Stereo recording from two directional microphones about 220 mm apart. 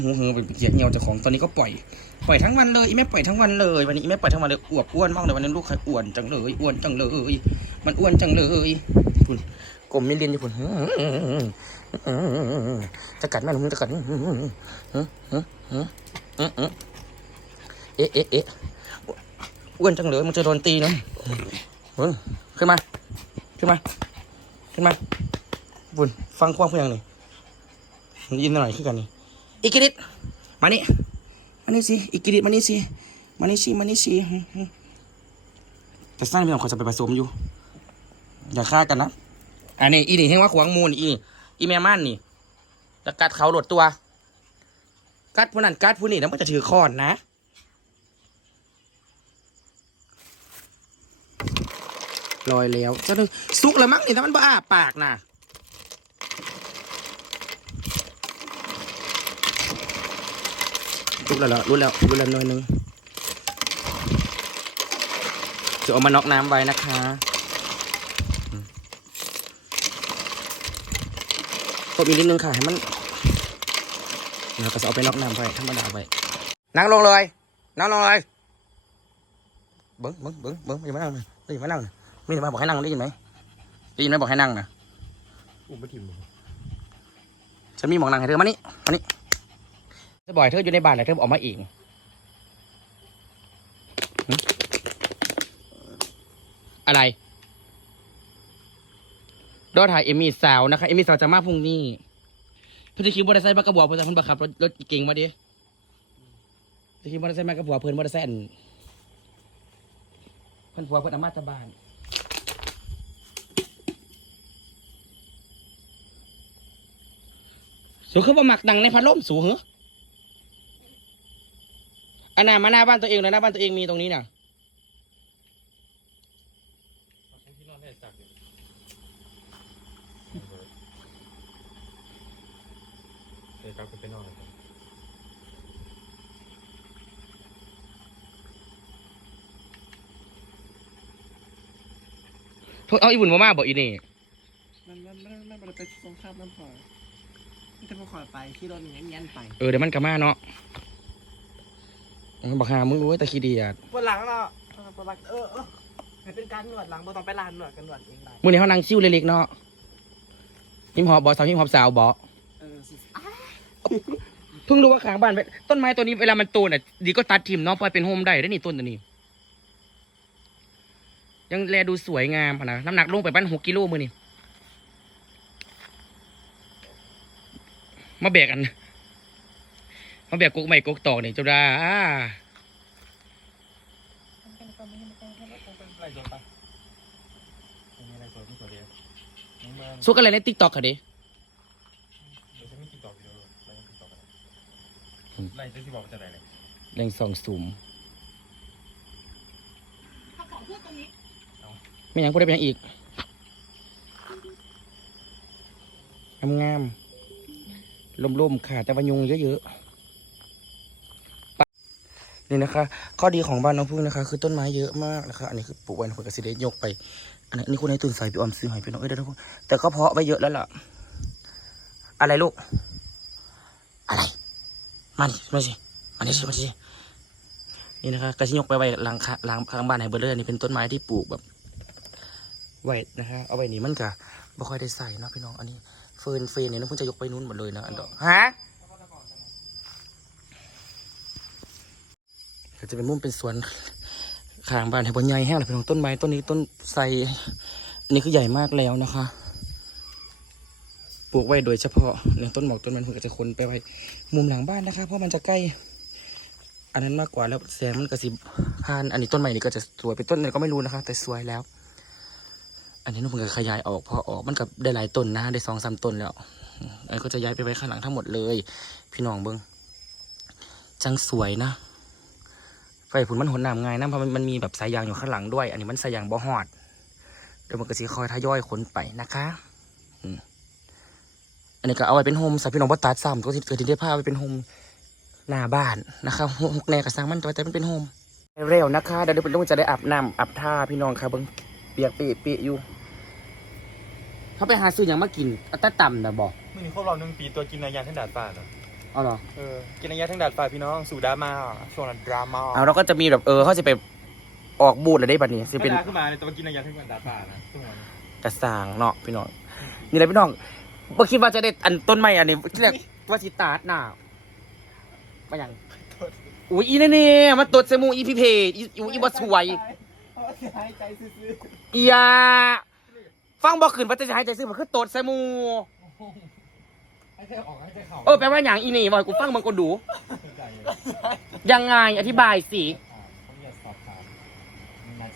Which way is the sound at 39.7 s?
40° right (ahead or behind).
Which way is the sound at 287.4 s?
15° right (ahead or behind).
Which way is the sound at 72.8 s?
Centre (ahead or behind).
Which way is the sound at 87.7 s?
Centre (ahead or behind).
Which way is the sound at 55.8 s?
5° right (ahead or behind).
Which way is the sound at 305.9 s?
50° left (ahead or behind).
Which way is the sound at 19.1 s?
15° right (ahead or behind).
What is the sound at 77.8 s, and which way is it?
A man's voice, 10° right (ahead or behind).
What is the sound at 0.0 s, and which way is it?
Speech, 40° right (ahead or behind).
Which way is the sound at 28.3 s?
30° right (ahead or behind).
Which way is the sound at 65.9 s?
30° right (ahead or behind).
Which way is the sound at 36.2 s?
30° right (ahead or behind).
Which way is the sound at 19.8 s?
25° right (ahead or behind).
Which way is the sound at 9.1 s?
40° right (ahead or behind).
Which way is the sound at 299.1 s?
20° right (ahead or behind).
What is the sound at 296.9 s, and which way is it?
Speech, 10° left (ahead or behind).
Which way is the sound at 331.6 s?
5° right (ahead or behind).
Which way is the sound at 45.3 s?
30° right (ahead or behind).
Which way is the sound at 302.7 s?
10° right (ahead or behind).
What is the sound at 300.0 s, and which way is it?
Speech, 5° left (ahead or behind).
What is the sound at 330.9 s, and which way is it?
Speech, 25° left (ahead or behind).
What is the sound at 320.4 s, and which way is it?
Speech, 40° left (ahead or behind).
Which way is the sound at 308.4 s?
Centre (ahead or behind).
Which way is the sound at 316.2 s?
5° left (ahead or behind).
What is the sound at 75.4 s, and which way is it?
Speech, centre (ahead or behind).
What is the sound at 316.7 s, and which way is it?
Speech, 10° right (ahead or behind).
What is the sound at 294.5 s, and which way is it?
Speech, 20° right (ahead or behind).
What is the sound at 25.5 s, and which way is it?
Speech, 35° right (ahead or behind).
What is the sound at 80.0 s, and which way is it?
A man's voice, 15° right (ahead or behind).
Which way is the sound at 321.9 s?
10° left (ahead or behind).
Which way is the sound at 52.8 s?
35° right (ahead or behind).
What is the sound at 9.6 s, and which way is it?
Speech, 20° right (ahead or behind).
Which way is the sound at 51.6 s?
Centre (ahead or behind).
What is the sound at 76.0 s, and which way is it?
Coin, centre (ahead or behind).